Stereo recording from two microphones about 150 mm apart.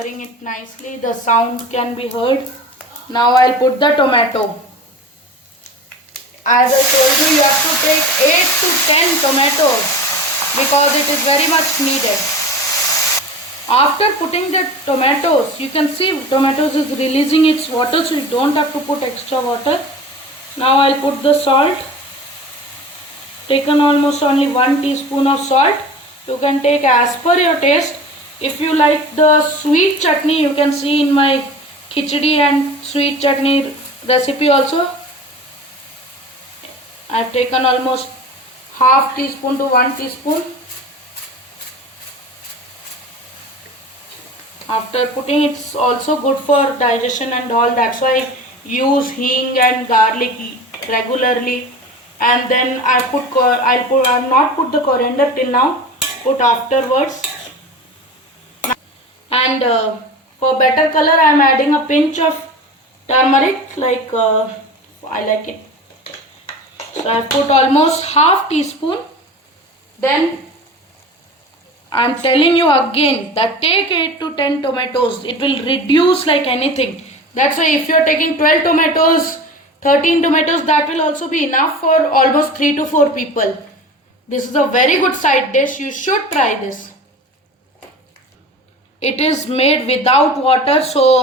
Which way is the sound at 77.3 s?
55° left (ahead or behind).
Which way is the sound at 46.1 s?
50° left (ahead or behind).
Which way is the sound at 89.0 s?
45° left (ahead or behind).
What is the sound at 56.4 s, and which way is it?
A woman's voice, 55° left (ahead or behind).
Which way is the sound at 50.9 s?
65° left (ahead or behind).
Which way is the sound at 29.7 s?
45° left (ahead or behind).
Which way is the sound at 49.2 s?
70° left (ahead or behind).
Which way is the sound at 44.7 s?
45° left (ahead or behind).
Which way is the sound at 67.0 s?
45° left (ahead or behind).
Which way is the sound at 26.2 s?
45° left (ahead or behind).